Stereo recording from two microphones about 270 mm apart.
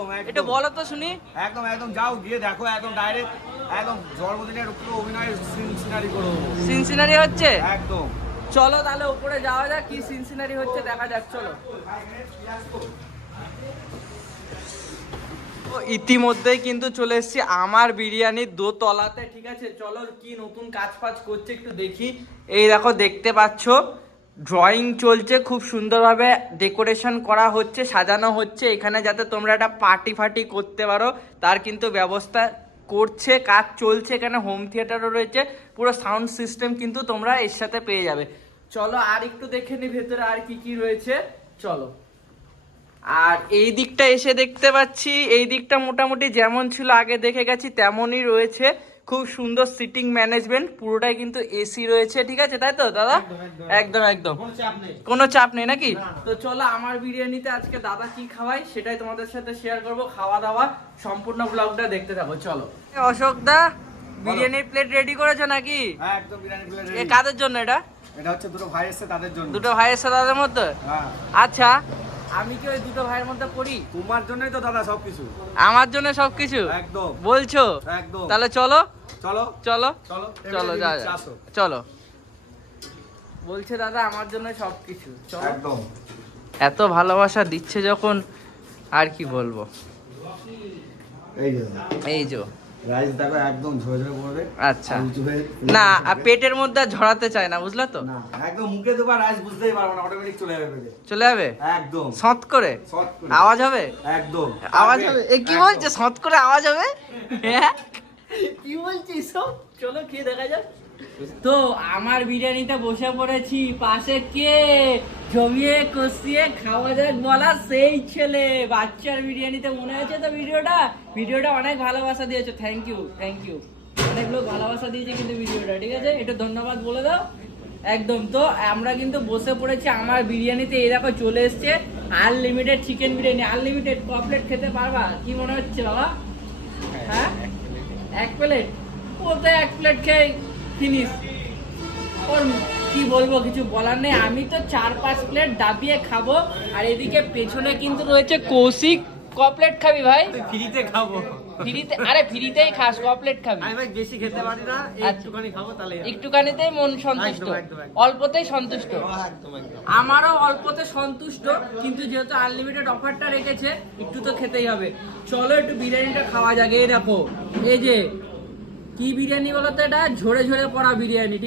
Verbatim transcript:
একটু বলো তো শুনি। একদম একদম যাও গিয়ে দেখো, একদম ডাইরেক্ট একদম জন্মদিনের পুরো অভিনয়ের সিনসিনারি করো। সিনসিনারি হচ্ছে একদম। চলো তাহলে উপরে যাওয়া যাক, কি সিনসিনারি হচ্ছে দেখা যাক। চলো। ইতিমধ্যেই কিন্তু চলে এসেছি আমার বিরিয়ানির দোতলাতে, ঠিক আছে। চলো কি নতুন কাজ ফাজ করছে একটু দেখি। এই দেখো দেখতে পাচ্ছ ড্রয়িং চলছে, খুব সুন্দরভাবে ডেকোরেশন করা হচ্ছে, সাজানো হচ্ছে এখানে, যাতে তোমরা একটা পার্টি ফার্টি করতে পারো তার কিন্তু ব্যবস্থা করছে, কাজ চলছে। এখানে হোম থিয়েটারও রয়েছে, পুরো সাউন্ড সিস্টেম কিন্তু তোমরা এর সাথে পেয়ে যাবে। চলো আর একটু দেখে নি ভেতরে আর কি কি রয়েছে। চলো। আর এই দিকটা এসে দেখতে পাচ্ছি এই দিকটা মোটামুটি যেমন ছিল আগে দেখে গেছি তেমনই রয়েছে, খুব সুন্দর সিটিং ম্যানেজমেন্ট, পুরোটাই কিন্তু এসি রয়েছে, ঠিক আছে তাই তো দাদা? একদম একদম কোনো চাপ নেই নাকি? তো চলো আমার বিরিয়ানিতে আজকে দাদা কি খাওয়াই সেটাই তোমাদের সাথে শেয়ার করব, খাওয়া দাওয়া সম্পূর্ণ ব্লগটা দেখতে থাকো। চলো। অশোক দা বিরিয়ানির প্লেট রেডি করেছো নাকি? হ্যাঁ একদম বিরিয়ানির প্লেট রেডি। কাদের জন্য এটা? এটা হচ্ছে দুটো ভাই এসেছে তাদের জন্য। দুটো ভাই এসেছে তাদের মধ্যে? হ্যাঁ। আচ্ছা আমি কি ওই দুটো ভাইয়ের মধ্যে পড়ি? তোমার জন্যই তো দাদা সবকিছু। আমার জন্য সবকিছু একদম বলছো? একদম। তাহলে চলো চলো চলো চলো চলো যা চলো। বলছে দাদা আমার জন্য সবকিছু। চলো একদম। এত ভালোবাসা দিচ্ছে যখন আর কি বলবো। এই যে এই যে রাইস দেখো একদম ঝরে ঝরে পড়বে। আচ্ছা না পেটের মধ্যে ঝরাতে চায় না, বুঝলা তো? না একদম মুখে দেবা রাইস বুঝতেই পারবে না, অটোমেটিক চলে যাবে পেটে। চলে যাবে একদম সৎ করে সৎ করে আওয়াজ হবে একদম আওয়াজ হবে। এ কি বলছে সৎ করে আওয়াজ হবে? হ্যাঁ কি বলছিস সব? চলো খেয়ে দেখা যাক। তো আমার বিরিয়ানিতে বসে পড়েছি, পাশে কে জমিয়ে কষিয়ে খাওয়া যাক বলা সেই ছেলে। বাচ্চার বিরিয়ানিতে মনে আছে তো ভিডিওটা? ভিডিওটা অনেক ভালোবাসা দিয়েছো, থ্যাংক ইউ থ্যাংক ইউ। অনেক লোক ভালোবাসা দিয়েছে কিন্তু ভিডিওটা, ঠিক আছে একটু ধন্যবাদ বলে দাও। একদম। তো আমরা কিন্তু বসে পড়েছি আমার বিরিয়ানিতে, এই দেখো চলে এসছে আনলিমিটেড চিকেন বিরিয়ানি। আনলিমিটেড ক প্লেট খেতে পারবা কি মনে হচ্ছে বাবা? হ্যাঁ এক প্লেট? ও তো এক প্লেট খেয়ে ফিনিশ। ওর কি বলবো, কিছু বলার নেই। আমি তো চার পাঁচ প্লেট দাবিয়ে খাবো। আর এদিকে পেছনে কিন্তু রয়েছে কৌশিক। ক প্লেট খাবি ভাই? ফ্রিতে খাবো। ফ্রিতে? আরে ফ্রিতেই খাস, ক প্লেট খাবি? আমি ভাই বেশি খেতে পারি না, একটুখানি খাবো তাহলে। একটুখানিতেই মন সন্তুষ্ট, অল্পতেই সন্তুষ্ট। আমারও অল্পতে সন্তুষ্ট, কিন্তু যেহেতু আনলিমিটেড অফারটা রেখেছে একটু তো খেতেই হবে। চলো একটু বিরিয়ানিটা খাওয়া যাক। এই দেখো এই যে কি বিরিয়ানি বলো তো, এটা ঝরে ঝরে পড়া বিরিয়ানি।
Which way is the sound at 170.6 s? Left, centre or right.
Centre.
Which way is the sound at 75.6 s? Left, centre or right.
Centre.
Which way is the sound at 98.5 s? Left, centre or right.
Right.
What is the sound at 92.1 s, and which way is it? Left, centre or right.
Speech, centre.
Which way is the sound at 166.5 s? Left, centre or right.
Right.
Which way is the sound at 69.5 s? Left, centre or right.
Centre.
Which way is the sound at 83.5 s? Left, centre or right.
Centre.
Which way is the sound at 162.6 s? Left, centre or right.
Right.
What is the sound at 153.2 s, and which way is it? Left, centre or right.
A woman's voice, centre.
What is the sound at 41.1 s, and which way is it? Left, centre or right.
Speech, centre.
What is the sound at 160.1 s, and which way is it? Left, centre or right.
Speech, centre.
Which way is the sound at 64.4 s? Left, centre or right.
Centre.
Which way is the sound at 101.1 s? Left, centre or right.
Centre.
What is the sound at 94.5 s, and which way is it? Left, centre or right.
Speech, centre.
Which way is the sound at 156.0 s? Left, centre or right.
Centre.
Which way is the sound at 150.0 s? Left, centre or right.
Centre.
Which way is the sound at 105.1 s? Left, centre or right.
Centre.